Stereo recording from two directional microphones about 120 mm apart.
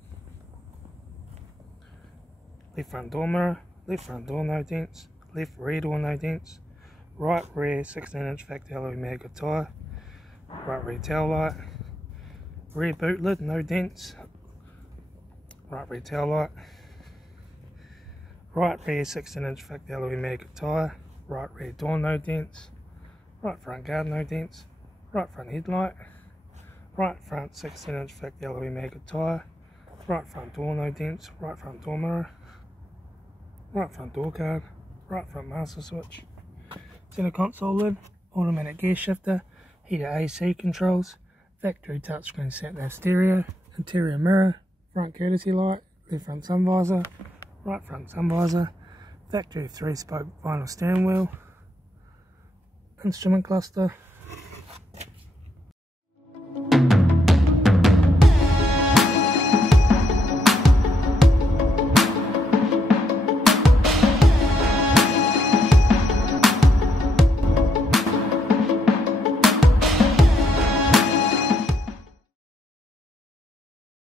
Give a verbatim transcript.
left front door mirror, left front door no dents, left rear door no dents, right rear sixteen inch factory alloy mag tyre, right rear tail light, rear boot lid no dents, right rear tail light, right rear sixteen inch factory alloy mag tyre, right rear door no dents, right front guard no dents, right front headlight, right front sixteen inch factory alloy mag tyre, right front door no dents, right front door mirror, right front door card, right front master switch, centre console lid, automatic gear shifter, heated A C controls, factory touchscreen sat nav stereo, interior mirror, front courtesy light, left front sun visor, right front sun visor, factory three spoke vinyl steering wheel, instrument cluster.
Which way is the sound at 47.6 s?
10° right (ahead or behind).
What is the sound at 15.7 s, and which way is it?
Speech, 5° left (ahead or behind).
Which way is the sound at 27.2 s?
Centre (ahead or behind).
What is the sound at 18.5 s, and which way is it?
Speech, centre (ahead or behind).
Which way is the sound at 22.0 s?
10° left (ahead or behind).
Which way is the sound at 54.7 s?
65° right (ahead or behind).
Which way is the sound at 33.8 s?
Centre (ahead or behind).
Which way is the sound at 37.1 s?
10° right (ahead or behind).